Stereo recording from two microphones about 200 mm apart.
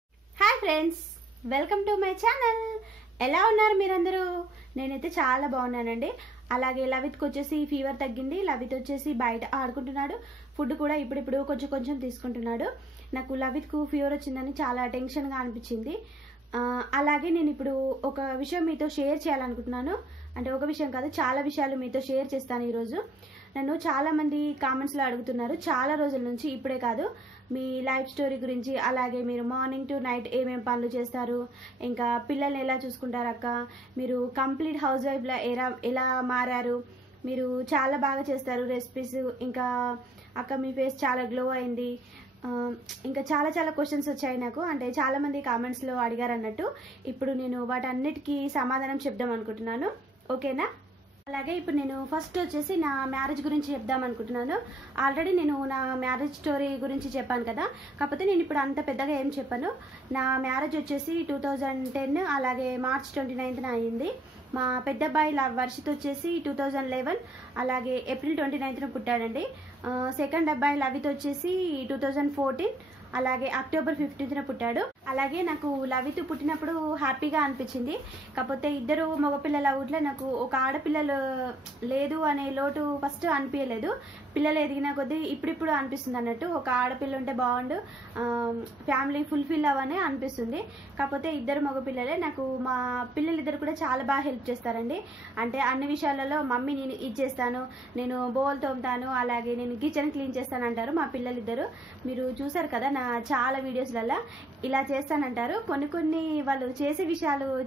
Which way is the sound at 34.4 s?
Centre (ahead or behind).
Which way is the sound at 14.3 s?
Centre (ahead or behind).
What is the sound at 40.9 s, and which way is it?
A woman's voice, centre (ahead or behind).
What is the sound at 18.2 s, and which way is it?
A woman's voice, centre (ahead or behind).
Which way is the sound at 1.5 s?
Centre (ahead or behind).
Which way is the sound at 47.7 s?
5° right (ahead or behind).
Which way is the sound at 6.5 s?
Centre (ahead or behind).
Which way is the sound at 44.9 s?
Centre (ahead or behind).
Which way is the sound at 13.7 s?
25° right (ahead or behind).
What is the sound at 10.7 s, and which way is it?
A woman's voice, centre (ahead or behind).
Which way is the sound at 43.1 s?
Centre (ahead or behind).